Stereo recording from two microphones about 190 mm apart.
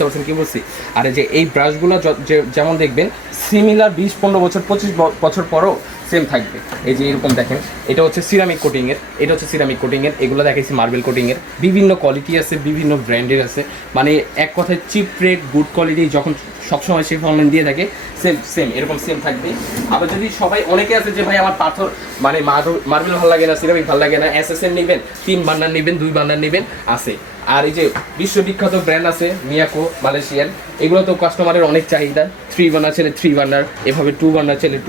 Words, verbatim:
পারছেন কি বলছি। আর এই যে এই ব্রাশগুলো যেমন দেখবেন সিমিলার বিশ পনেরো বছর পঁচিশ বছর পরও সেম থাকবে। এই যে এরকম দেখেন, এটা হচ্ছে সিরামিক কোটিংয়ের, এটা হচ্ছে সিরামিক কোটিংয়ের, এগুলো দেখাইছি মার্বেল কোটিংয়ের, বিভিন্ন কোয়ালিটি আছে, বিভিন্ন ব্র্যান্ডের আছে, মানে এক কথায় চিপ রেট গুড কোয়ালিটি যখন সবসময় সে অনলাইন দিয়ে থাকে সেম সেম এরকম সেম থাকবে। আবার যদি সবাই অনেকে আছে যে ভাই আমার পাথর মানে মার্বেল ভালো লাগে না, সিরামিক ভালো লাগে না, এস এস এন নেবেন, তিন বান্ডার নেবেন, দুই বান্ডার নেবেন আছে। আর এই যে বিশ্ববিখ্যাত ব্র্যান্ড আছে মিয়াকো মালয়েশিয়ান, এগুলো তো কাস্টমারের অনেক চাহিদা, থ্রি বার্নার ছেলে থ্রি বার্নার, এভাবে টু বার্নার ছেলে টু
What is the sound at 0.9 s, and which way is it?
Speech, 40° right (ahead or behind).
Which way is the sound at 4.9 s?
5° right (ahead or behind).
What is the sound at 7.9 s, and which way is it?
Speech, 40° right (ahead or behind).